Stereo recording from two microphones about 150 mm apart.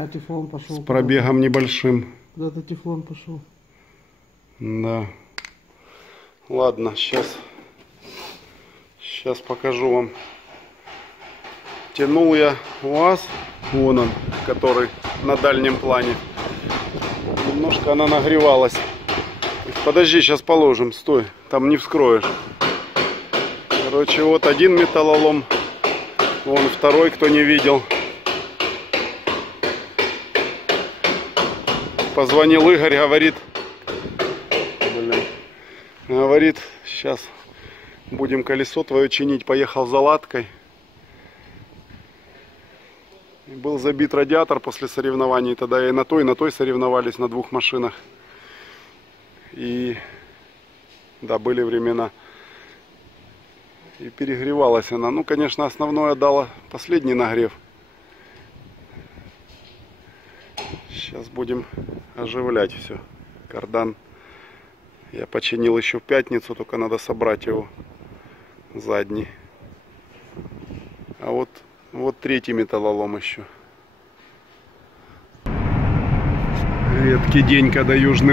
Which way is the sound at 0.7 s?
5° right (ahead or behind).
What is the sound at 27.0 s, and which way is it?
Speech, 15° right (ahead or behind).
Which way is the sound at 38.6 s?
Centre (ahead or behind).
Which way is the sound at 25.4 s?
40° left (ahead or behind).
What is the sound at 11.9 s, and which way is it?
Speech, centre (ahead or behind).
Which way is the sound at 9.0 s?
5° right (ahead or behind).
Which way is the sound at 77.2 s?
5° right (ahead or behind).